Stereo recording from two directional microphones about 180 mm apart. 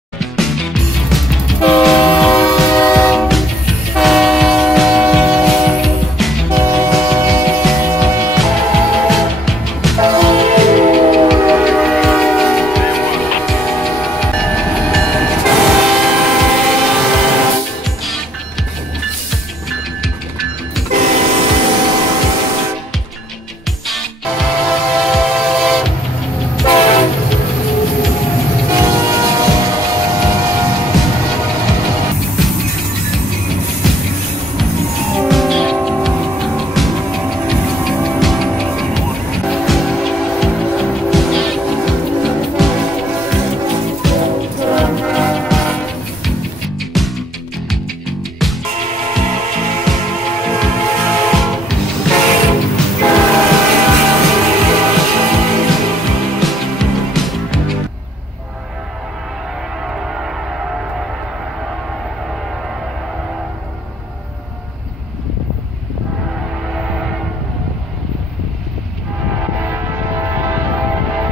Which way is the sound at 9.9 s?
25° right (ahead or behind).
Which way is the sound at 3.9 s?
Centre (ahead or behind).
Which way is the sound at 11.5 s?
Centre (ahead or behind).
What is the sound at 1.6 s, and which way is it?
Train, 25° left (ahead or behind).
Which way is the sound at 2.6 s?
15° left (ahead or behind).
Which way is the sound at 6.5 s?
20° right (ahead or behind).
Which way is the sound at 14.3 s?
5° left (ahead or behind).